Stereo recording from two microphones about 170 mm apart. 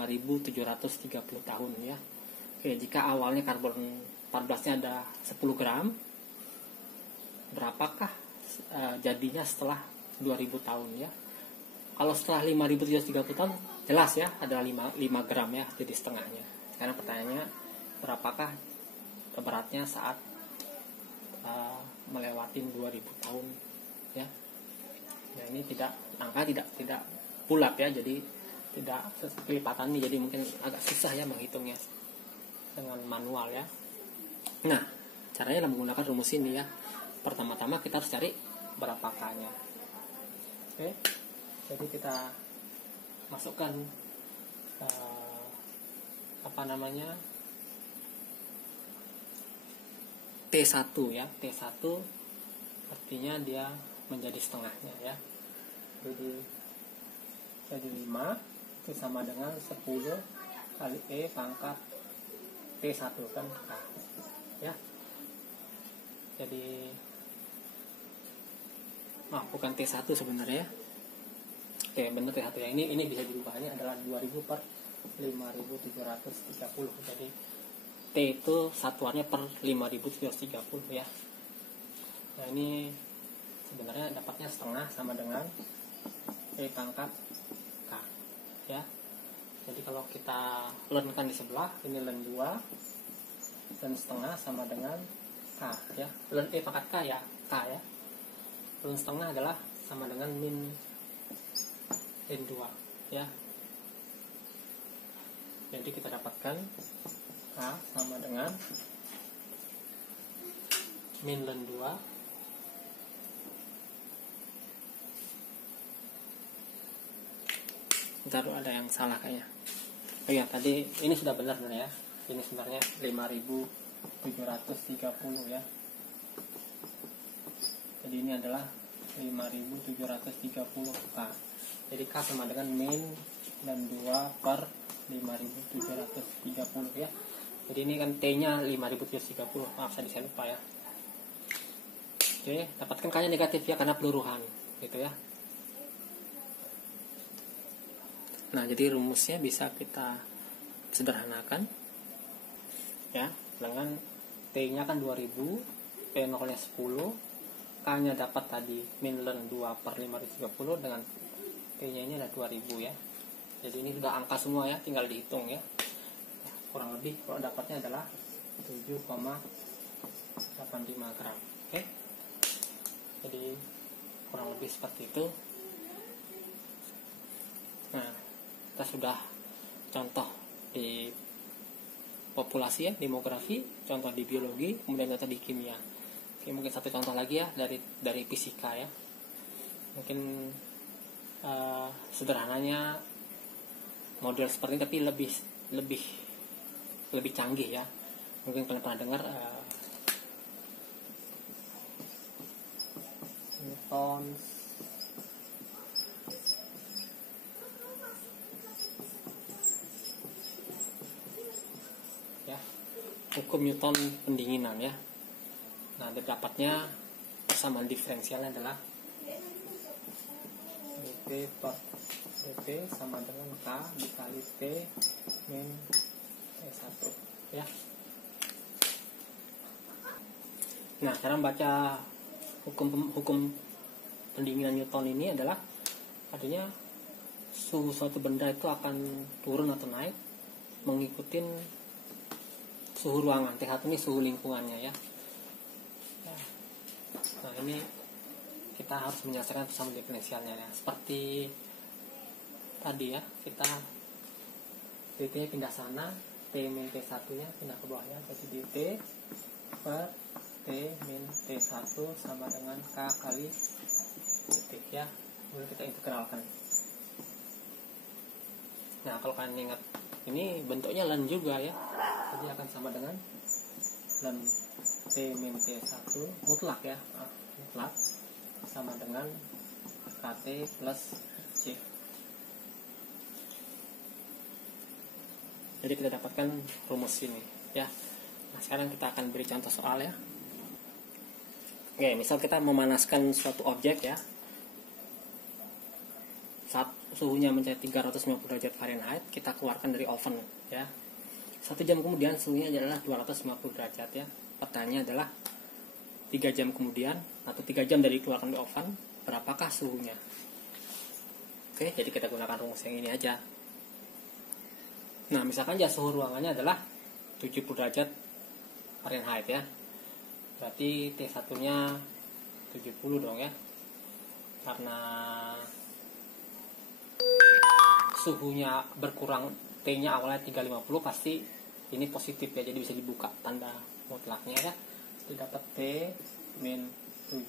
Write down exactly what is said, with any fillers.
dua ribu tujuh ratus tiga puluh tahun ya. Oke, jika awalnya karbon empat belas-nya ada sepuluh gram, berapakah uh, jadinya setelah dua ribu tahun ya? Kalau setelah lima ribu tujuh ratus tiga puluh tahun, jelas ya adalah lima gram ya, jadi setengahnya. Sekarang pertanyaannya, berapakah beratnya saat uh, melewati dua ribu tahun ya? Nah, ini tidak, angka tidak tidak bulat ya, jadi tidak kelipatan nih, jadi mungkin agak susah ya menghitungnya dengan manual ya. Nah, caranya adalah menggunakan rumus ini ya. Pertama-tama kita harus cari berapakahnya. Oke, jadi kita masukkan uh, apa namanya T satu ya. T satu artinya dia menjadi setengahnya ya. Jadi jadi lima itu sama dengan sepuluh kali E pangkat T satu kan K ya. Jadi ah bukan T satu sebenarnya ya. Oke, benar T satu ya. Ini ini bisa dirubahnya adalah dua ribu per lima ribu tujuh ratus tiga puluh. Jadi T itu satuannya per lima ribu tujuh ratus tiga puluh ya. Nah, ini sebenarnya dapatnya setengah sama dengan E pangkat K ya. Jadi kalau kita lenkan di sebelah, ini len dua dan setengah sama dengan K ya. Len E pangkat K ya, K ya. Len setengah adalah sama dengan min N dua ya. Jadi kita dapatkan K sama dengan min len dua Bentar, ada yang salah kayaknya. Oh ya, tadi ini sudah benar ya. Ini sebenarnya lima ribu tujuh ratus tiga puluh ya. Jadi ini adalah lima ribu tujuh ratus tiga puluh K. Jadi K sama dengan min dan dua per lima ribu tujuh ratus tiga puluh ya. Jadi ini kan T-nya lima ribu tujuh ratus tiga puluh. Maaf, saya saya lupa ya. Oke, dapatkan K-nya negatif ya karena peluruhan gitu ya. Nah, jadi rumusnya bisa kita sederhanakan ya, dengan T-nya kan dua ribu, P nol-nya sepuluh, K-nya dapat tadi min len dua per lima ribu tiga puluh, dengan T-nya ini ada dua ribu ya. Jadi ini sudah angka semua ya, tinggal dihitung ya. Ya, kurang lebih kalau dapatnya adalah tujuh koma delapan lima gram. Oke. Jadi kurang lebih seperti itu. Nah, kita sudah contoh di populasi ya, demografi, contoh di biologi, kemudian contoh di kimia. Oke, mungkin satu contoh lagi ya dari dari fisika ya. Mungkin uh, sederhananya model seperti ini, tapi lebih lebih lebih canggih ya. Mungkin kalian pernah dengar uh, Newton's ya, hukum Newton pendinginan ya. Nah, dapatnya persamaan diferensialnya adalah dP per dP sama dengan K dikali T min T satu ya. Nah, cara membaca hukum hukum pendinginan Newton ini adalah artinya suhu suatu benda itu akan turun atau naik mengikuti suhu ruangan. T satu ini suhu lingkungannya ya. Nah, ini kita harus menyelesaikan persamaan diferensialnya ya. Seperti tadi ya, kita dt pindah sana, T min T satu nya pindah ke bawahnya, jadi dt per T min T satu sama dengan K kali dt ya. Kemudian kita integralkan. Nah, kalau kalian ingat, ini bentuknya ln juga ya, jadi akan sama dengan ln T min T satu mutlak ya, ah, mutlak sama dengan Kt plus C. Jadi kita dapatkan rumus ini ya. Nah, sekarang kita akan beri contoh soal ya. Oke, misal kita memanaskan suatu objek ya, saat suhunya mencapai tiga ratus lima puluh derajat Fahrenheit, kita keluarkan dari oven ya. Satu jam kemudian suhunya adalah dua ratus lima puluh derajat ya. Pertanyaannya adalah tiga jam kemudian atau tiga jam dari keluarkan dari oven, berapakah suhunya? Oke, jadi kita gunakan rumus yang ini aja. Nah, misalkan ya suhu ruangannya adalah tujuh puluh derajat Fahrenheit ya. Berarti T satu nya tujuh puluh dong ya. Karena suhunya berkurang, T nya awalnya tiga ratus lima puluh, pasti ini positif ya, jadi bisa dibuka tanda mutlaknya ya. Jadi dapat T min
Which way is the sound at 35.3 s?
50° left (ahead or behind).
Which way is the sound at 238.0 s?
45° left (ahead or behind).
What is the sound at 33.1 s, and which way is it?
Speech, 35° left (ahead or behind).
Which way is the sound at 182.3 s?
45° left (ahead or behind).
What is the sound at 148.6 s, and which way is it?
Speech, 60° left (ahead or behind).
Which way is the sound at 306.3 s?
55° left (ahead or behind).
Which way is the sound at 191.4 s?
40° left (ahead or behind).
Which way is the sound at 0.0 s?
45° left (ahead or behind).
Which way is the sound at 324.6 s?
40° left (ahead or behind).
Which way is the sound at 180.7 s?
40° left (ahead or behind).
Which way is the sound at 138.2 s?
30° left (ahead or behind).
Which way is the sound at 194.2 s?
35° left (ahead or behind).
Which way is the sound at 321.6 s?
35° left (ahead or behind).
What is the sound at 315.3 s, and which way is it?
Speech, 45° left (ahead or behind).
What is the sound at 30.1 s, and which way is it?
Speech, 50° left (ahead or behind).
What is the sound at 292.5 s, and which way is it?
Speech, 55° left (ahead or behind).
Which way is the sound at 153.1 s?
45° left (ahead or behind).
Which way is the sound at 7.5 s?
50° left (ahead or behind).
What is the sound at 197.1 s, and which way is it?
Speech, 40° left (ahead or behind).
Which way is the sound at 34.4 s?
40° left (ahead or behind).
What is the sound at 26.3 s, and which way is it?
Speech, 45° left (ahead or behind).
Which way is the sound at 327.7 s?
40° left (ahead or behind).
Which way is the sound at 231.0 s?
40° left (ahead or behind).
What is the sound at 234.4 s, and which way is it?
Speech, 35° left (ahead or behind).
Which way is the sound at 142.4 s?
35° left (ahead or behind).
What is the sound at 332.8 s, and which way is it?
Speech, 35° left (ahead or behind).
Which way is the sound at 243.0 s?
35° left (ahead or behind).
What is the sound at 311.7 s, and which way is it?
Speech, 50° left (ahead or behind).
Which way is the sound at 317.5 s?
40° left (ahead or behind).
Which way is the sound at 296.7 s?
50° left (ahead or behind).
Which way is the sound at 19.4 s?
40° left (ahead or behind).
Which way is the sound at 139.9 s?
40° left (ahead or behind).